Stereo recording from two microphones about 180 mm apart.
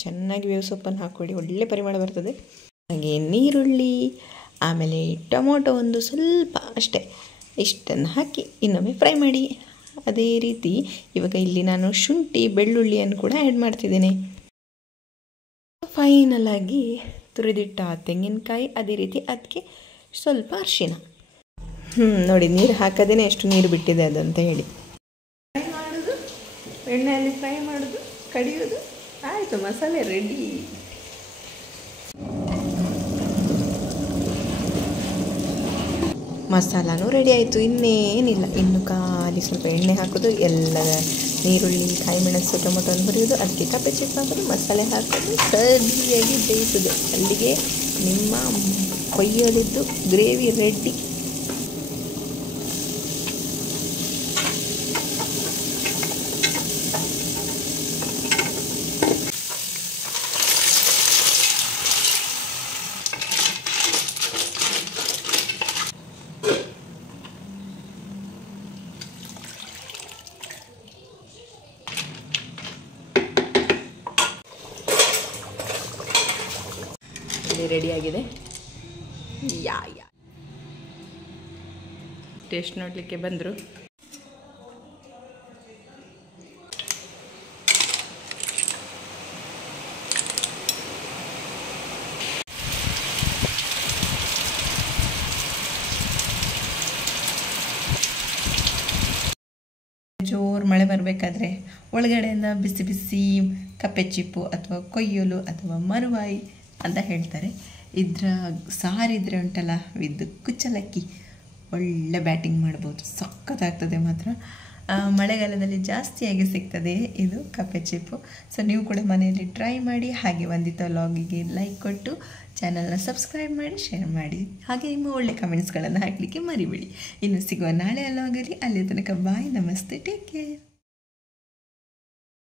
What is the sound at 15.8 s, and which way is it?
Speech, 20° left (ahead or behind).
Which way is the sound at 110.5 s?
10° right (ahead or behind).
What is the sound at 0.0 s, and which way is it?
Speech, 20° left (ahead or behind).